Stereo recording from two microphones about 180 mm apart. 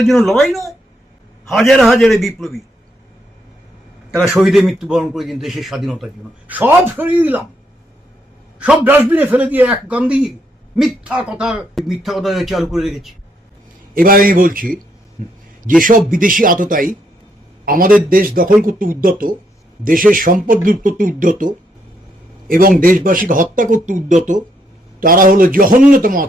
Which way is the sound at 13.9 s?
55° right (ahead or behind).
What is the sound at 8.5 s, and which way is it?
A man's voice, 10° right (ahead or behind).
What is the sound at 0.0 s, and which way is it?
Speech, centre (ahead or behind).